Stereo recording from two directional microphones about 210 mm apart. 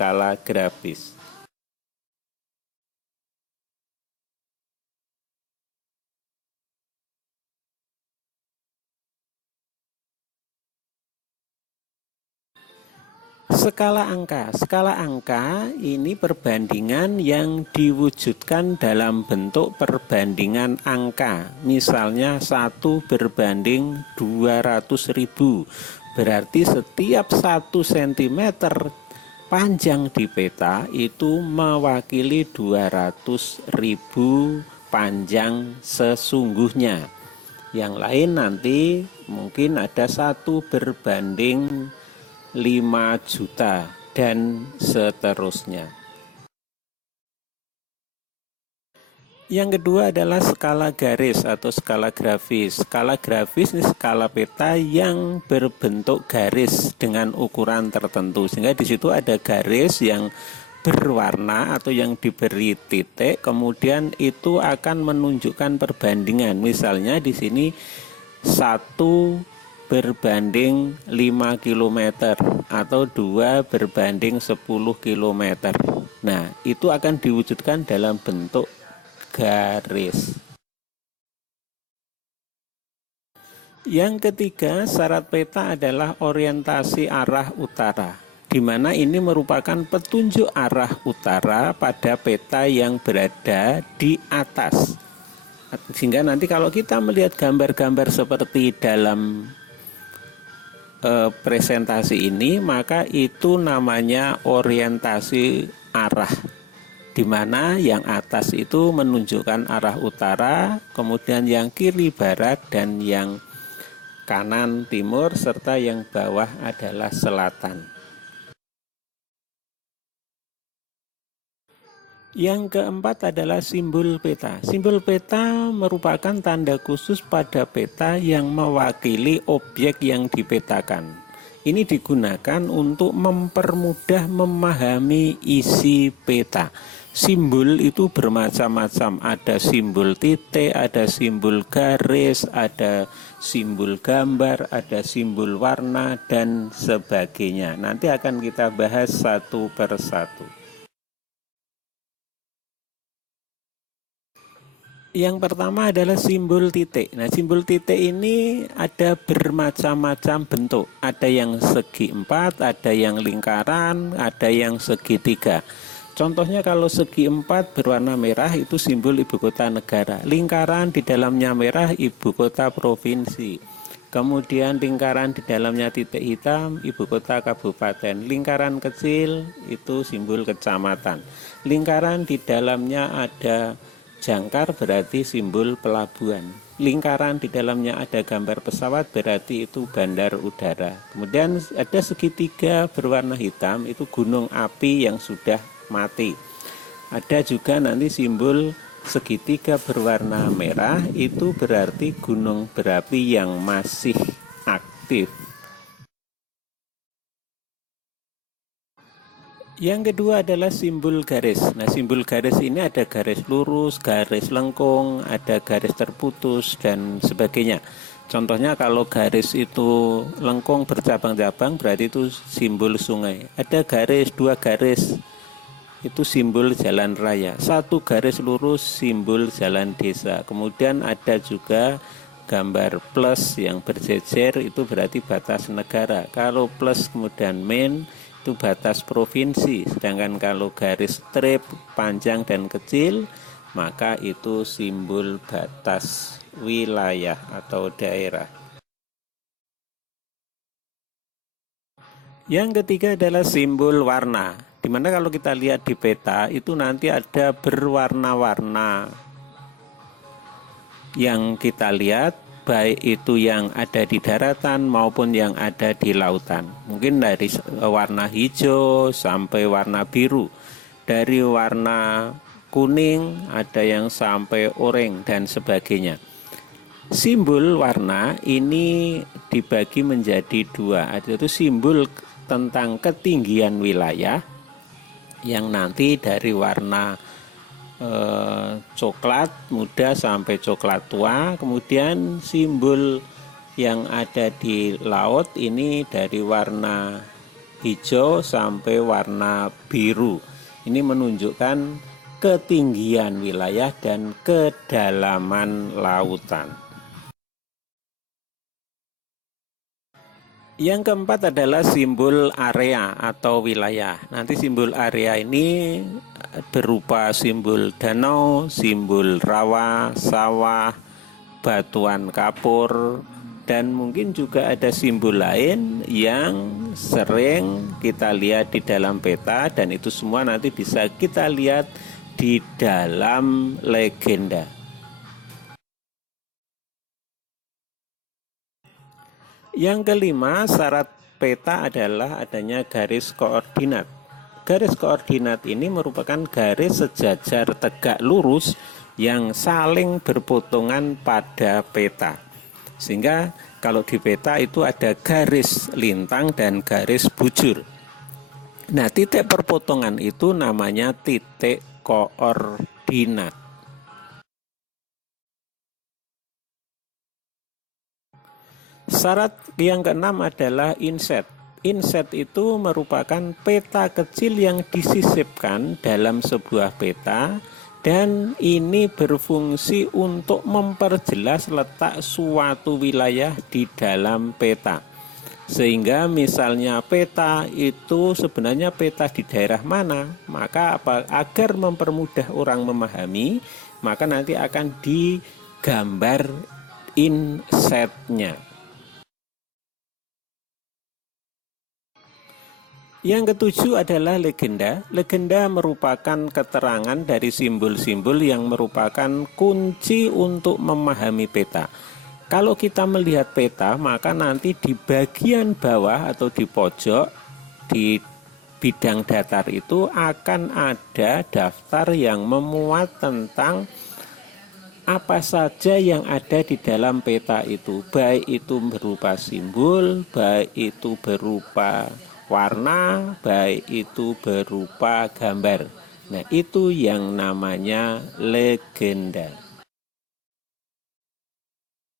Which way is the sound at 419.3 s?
40° left (ahead or behind).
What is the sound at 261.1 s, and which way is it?
Speech, 45° left (ahead or behind).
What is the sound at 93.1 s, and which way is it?
Speech, 45° left (ahead or behind).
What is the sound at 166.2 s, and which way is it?
A man's voice, 35° left (ahead or behind).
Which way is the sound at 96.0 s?
45° left (ahead or behind).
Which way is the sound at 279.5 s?
40° left (ahead or behind).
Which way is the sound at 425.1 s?
35° left (ahead or behind).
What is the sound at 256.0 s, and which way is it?
Speech, 50° left (ahead or behind).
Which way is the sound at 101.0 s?
45° left (ahead or behind).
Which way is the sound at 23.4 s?
45° left (ahead or behind).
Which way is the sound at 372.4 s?
40° left (ahead or behind).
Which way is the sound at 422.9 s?
40° left (ahead or behind).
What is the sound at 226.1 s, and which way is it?
Speech, 35° left (ahead or behind).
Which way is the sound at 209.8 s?
40° left (ahead or behind).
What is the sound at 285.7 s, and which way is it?
Speech, 40° left (ahead or behind).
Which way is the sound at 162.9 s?
50° left (ahead or behind).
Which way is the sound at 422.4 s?
30° left (ahead or behind).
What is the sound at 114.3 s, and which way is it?
Speech, 40° left (ahead or behind).